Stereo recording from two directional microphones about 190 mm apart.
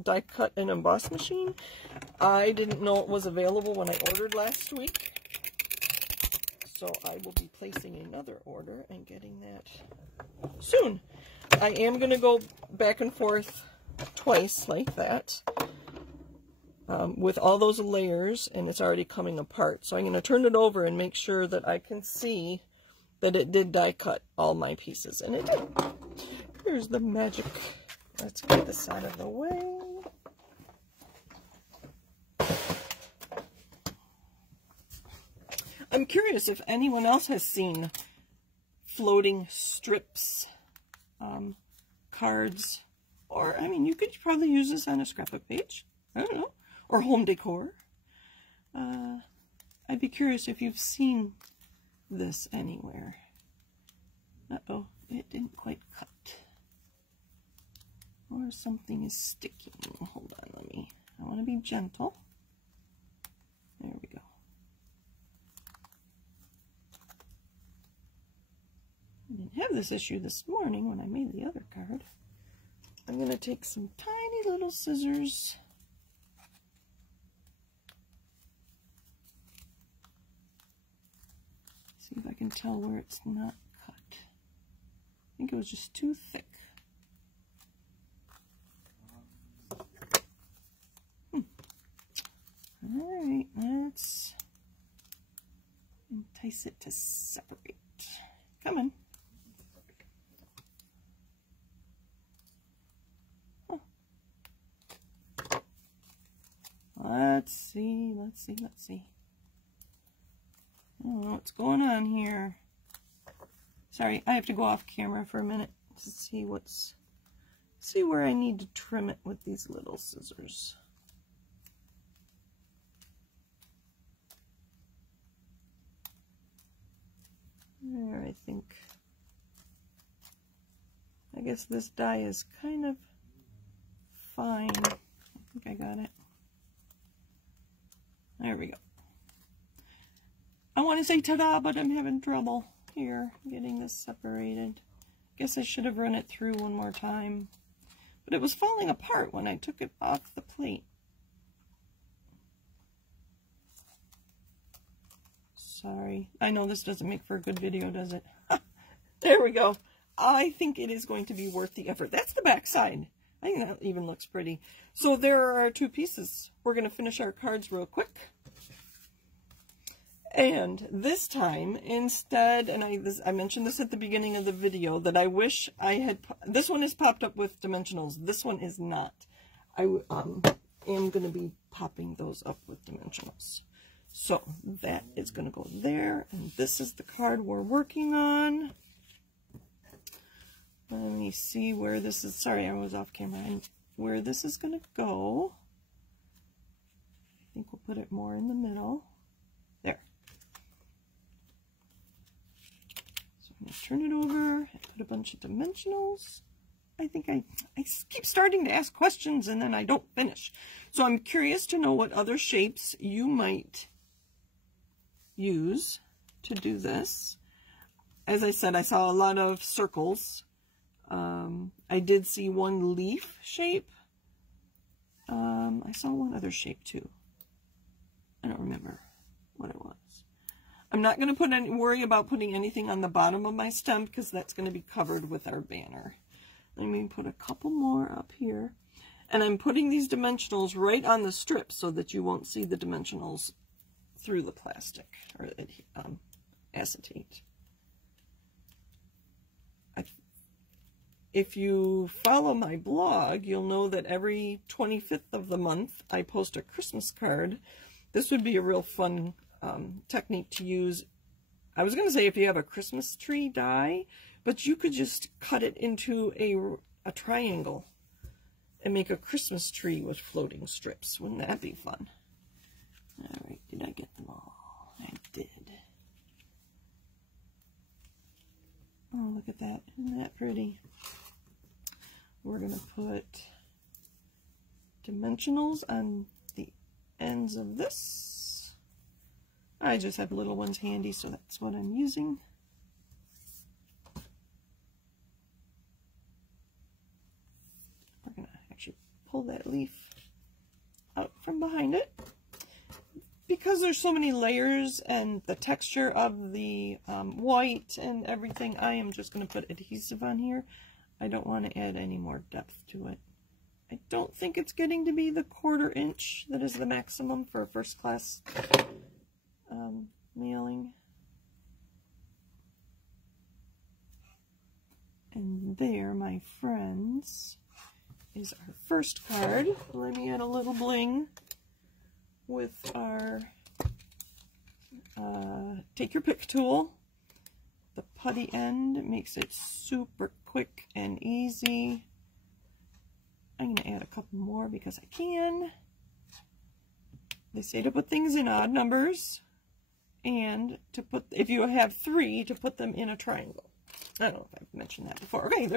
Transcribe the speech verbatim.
die cut and emboss machine. I didn't know it was available when I ordered last week. So I will be placing another order and getting that soon. I am going to go back and forth twice like that um, with all those layers, and it's already coming apart. So I'm going to turn it over and make sure that I can see that it did die cut all my pieces, and it did. Here's the magic. Let's get this out of the way. I'm curious if anyone else has seen floating strips, um, cards, or, I mean, you could probably use this on a scrapbook page, I don't know, or home decor. Uh, I'd be curious if you've seen this anywhere. Uh-oh, it didn't quite cut. Or something is sticking. Hold on, let me, I want to be gentle. There we go. I didn't have this issue this morning when I made the other card. I'm going to take some tiny little scissors. See if I can tell where it's not cut. I think it was just too thick. Hmm. Alright, let's entice it to separate. Come on. Let's see, let's see, let's see. I don't know what's going on here. Sorry, I have to go off camera for a minute to see what's, see where I need to trim it with these little scissors. There, I think. I guess this die is kind of fine. I think I got it. There we go. I want to say ta-da, but I'm having trouble here getting this separated. Guess I should have run it through one more time. But it was falling apart when I took it off the plate. Sorry. I know this doesn't make for a good video, does it? There we go. I think it is going to be worth the effort. That's the back side. I think that even looks pretty. So there are our two pieces. We're going to finish our cards real quick. And this time, instead, and I, this, I mentioned this at the beginning of the video, that I wish I had, this one is popped up with dimensionals. This one is not. I um, am going to be popping those up with dimensionals. So that is going to go there. And this is the card we're working on. Let me see where this is. Sorry, I was off camera. Where this is going to go. I think we'll put it more in the middle. There. So I'm going to turn it over and put a bunch of dimensionals. I think I, I keep starting to ask questions and then I don't finish. So I'm curious to know what other shapes you might use to do this. As I said, I saw a lot of circles. Um, I did see one leaf shape. Um, I saw one other shape too. I don't remember what it was. I'm not going to put any, worry about putting anything on the bottom of my stem because that's going to be covered with our banner. Let me put a couple more up here. And I'm putting these dimensionals right on the strip so that you won't see the dimensionals through the plastic or um, acetate. I, if you follow my blog, you'll know that every twenty-fifth of the month I post a Christmas card. This would be a real fun um, technique to use. I was going to say if you have a Christmas tree die, but you could just cut it into a, a triangle and make a Christmas tree with floating strips. Wouldn't that be fun? All right, did I get them all? I did. Oh, look at that. Isn't that pretty? We're going to put dimensionals on the ends of this. I just have little ones handy, so that's what I'm using. We're going to actually pull that leaf out from behind it. Because there's so many layers and the texture of the um, white and everything, I am just going to put adhesive on here. I don't want to add any more depth to it. I don't think it's getting to be the quarter inch that is the maximum for a first class um, mailing. And there, my friends, is our first card. Let me add a little bling with our uh, take your pick tool. The putty end makes it super quick and easy. I'm going to add a couple more because I can. They say to put things in odd numbers and to put, if you have three, to put them in a triangle. I don't know if I've mentioned that before. Okay,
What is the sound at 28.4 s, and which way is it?
Speech, 5° left (ahead or behind).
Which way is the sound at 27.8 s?
Centre (ahead or behind).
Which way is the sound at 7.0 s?
30° left (ahead or behind).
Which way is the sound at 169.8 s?
45° left (ahead or behind).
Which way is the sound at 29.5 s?
Centre (ahead or behind).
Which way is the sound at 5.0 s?
Centre (ahead or behind).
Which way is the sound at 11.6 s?
35° left (ahead or behind).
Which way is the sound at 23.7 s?
30° left (ahead or behind).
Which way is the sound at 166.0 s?
45° left (ahead or behind).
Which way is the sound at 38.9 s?
40° left (ahead or behind).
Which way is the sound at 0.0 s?
25° left (ahead or behind).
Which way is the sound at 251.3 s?
45° left (ahead or behind).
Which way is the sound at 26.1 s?
25° left (ahead or behind).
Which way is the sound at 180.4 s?
Centre (ahead or behind).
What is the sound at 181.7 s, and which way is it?
Speech, 35° left (ahead or behind).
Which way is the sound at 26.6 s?
25° left (ahead or behind).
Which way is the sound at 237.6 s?
25° left (ahead or behind).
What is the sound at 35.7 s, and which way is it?
Speech, 45° left (ahead or behind).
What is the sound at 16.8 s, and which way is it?
Speech, 30° left (ahead or behind).